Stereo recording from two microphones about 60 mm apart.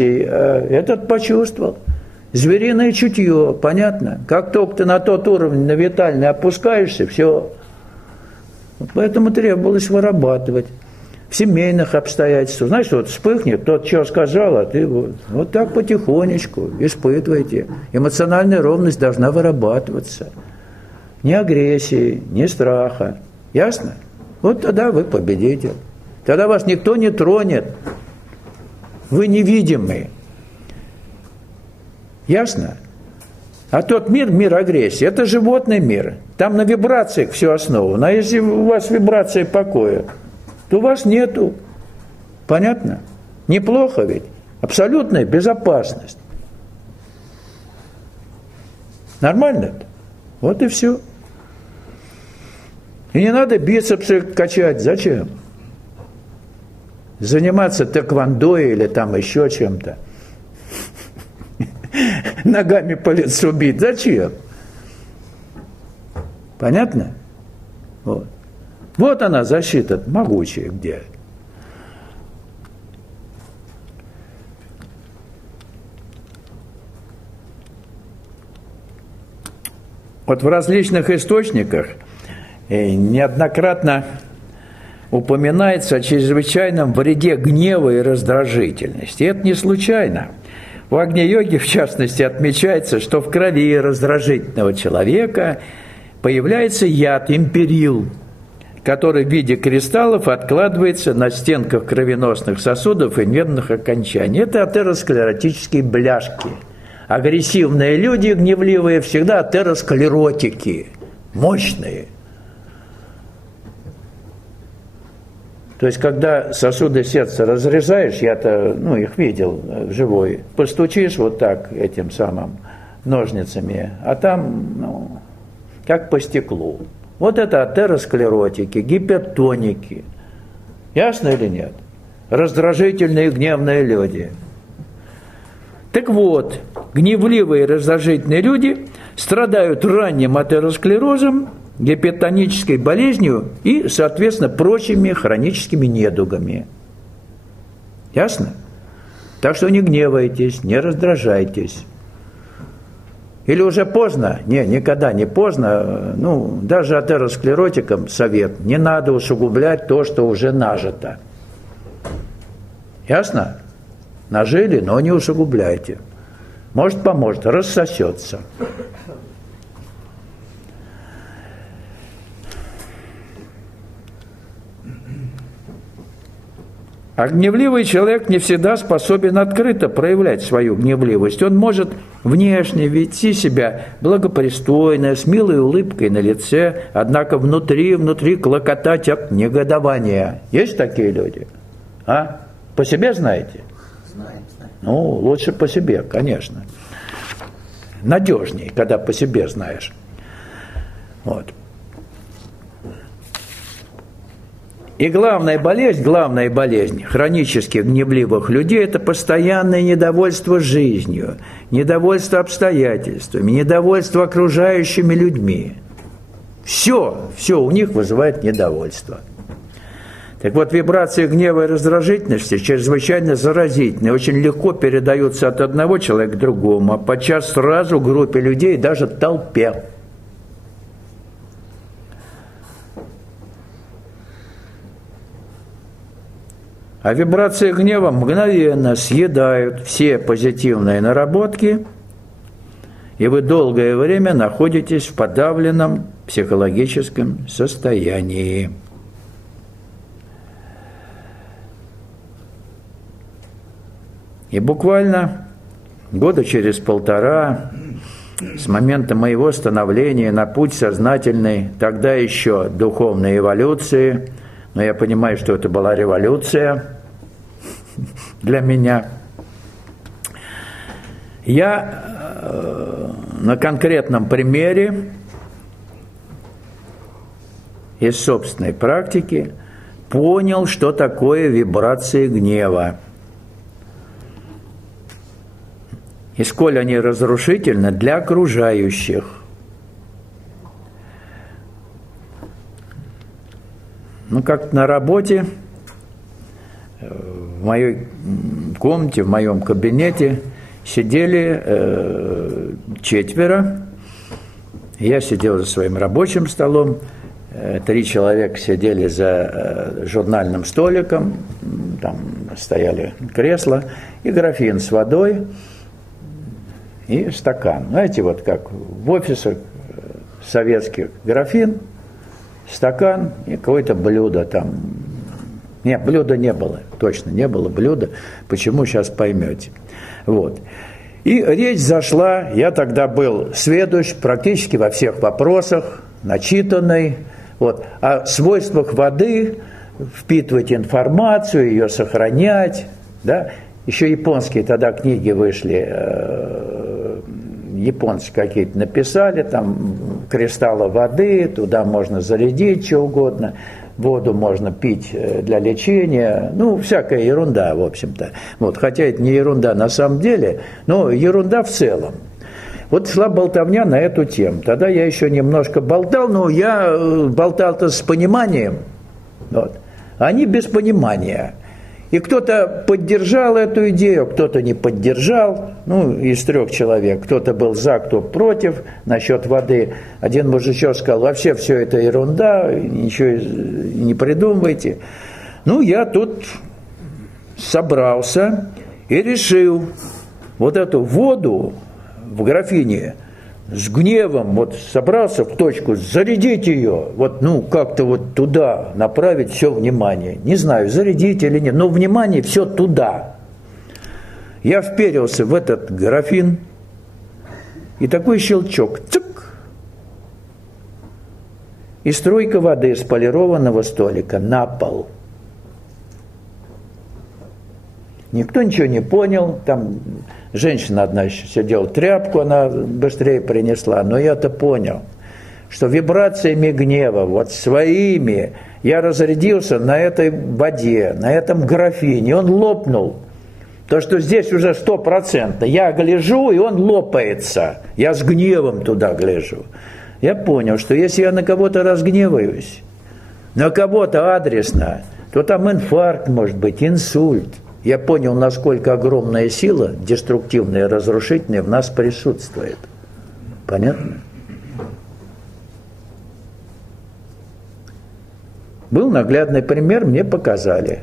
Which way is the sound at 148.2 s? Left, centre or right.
Centre.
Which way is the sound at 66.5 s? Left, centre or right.
Centre.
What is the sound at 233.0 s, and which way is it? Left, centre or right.
Cupboard open or close, left.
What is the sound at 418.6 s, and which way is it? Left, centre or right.
Speech, left.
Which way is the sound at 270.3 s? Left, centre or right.
Centre.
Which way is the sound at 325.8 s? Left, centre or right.
Centre.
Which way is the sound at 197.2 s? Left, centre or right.
Centre.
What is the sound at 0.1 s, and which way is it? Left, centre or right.
A man's voice, centre.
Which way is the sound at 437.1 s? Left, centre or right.
Centre.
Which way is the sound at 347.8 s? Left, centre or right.
Centre.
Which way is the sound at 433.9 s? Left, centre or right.
Centre.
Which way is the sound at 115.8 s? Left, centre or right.
Centre.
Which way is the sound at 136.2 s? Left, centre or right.
Centre.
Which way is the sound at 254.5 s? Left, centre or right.
Centre.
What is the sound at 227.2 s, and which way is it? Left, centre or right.
A man's voice, centre.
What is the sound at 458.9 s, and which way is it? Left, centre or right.
Speech, centre.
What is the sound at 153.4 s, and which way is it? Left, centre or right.
Speech, centre.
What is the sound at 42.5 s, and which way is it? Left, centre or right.
A man's voice, centre.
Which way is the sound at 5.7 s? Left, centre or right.
Centre.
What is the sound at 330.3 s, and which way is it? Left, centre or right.
A man's voice, left.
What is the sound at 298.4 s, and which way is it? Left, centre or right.
A man's voice, centre.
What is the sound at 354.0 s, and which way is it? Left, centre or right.
A man's voice, centre.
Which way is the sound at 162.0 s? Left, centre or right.
Left.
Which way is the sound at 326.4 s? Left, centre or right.
Centre.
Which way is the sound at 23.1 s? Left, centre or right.
Centre.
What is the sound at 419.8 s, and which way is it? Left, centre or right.
Speech, centre.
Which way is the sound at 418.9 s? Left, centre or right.
Centre.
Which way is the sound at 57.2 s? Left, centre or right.
Centre.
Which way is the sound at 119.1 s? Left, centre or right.
Left.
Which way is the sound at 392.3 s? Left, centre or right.
Centre.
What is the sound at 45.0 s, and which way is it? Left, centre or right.
Speech, centre.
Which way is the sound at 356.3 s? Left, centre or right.
Centre.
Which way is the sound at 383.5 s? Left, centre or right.
Centre.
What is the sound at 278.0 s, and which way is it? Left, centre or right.
A man's voice, centre.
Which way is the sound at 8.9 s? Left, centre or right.
Centre.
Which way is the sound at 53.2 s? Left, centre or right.
Centre.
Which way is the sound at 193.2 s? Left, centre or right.
Centre.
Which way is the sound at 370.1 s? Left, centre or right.
Centre.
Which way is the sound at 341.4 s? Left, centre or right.
Centre.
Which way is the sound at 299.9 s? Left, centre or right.
Centre.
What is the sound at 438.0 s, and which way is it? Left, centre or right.
Speech, centre.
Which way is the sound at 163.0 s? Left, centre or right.
Centre.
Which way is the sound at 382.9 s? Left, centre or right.
Centre.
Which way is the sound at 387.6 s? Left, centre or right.
Centre.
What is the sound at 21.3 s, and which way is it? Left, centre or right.
A man's voice, centre.